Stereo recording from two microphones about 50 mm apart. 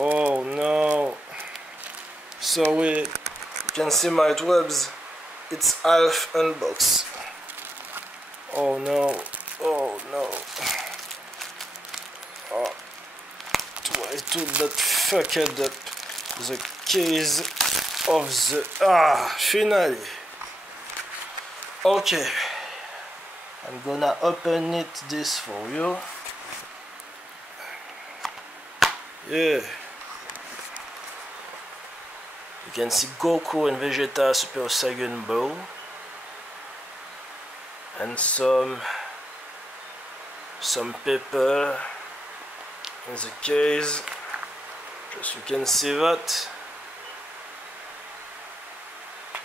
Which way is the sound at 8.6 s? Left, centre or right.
Centre.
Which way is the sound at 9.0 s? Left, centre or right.
Right.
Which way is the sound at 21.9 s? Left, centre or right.
Centre.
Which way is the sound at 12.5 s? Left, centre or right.
Centre.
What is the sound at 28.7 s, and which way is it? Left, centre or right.
Chop, centre.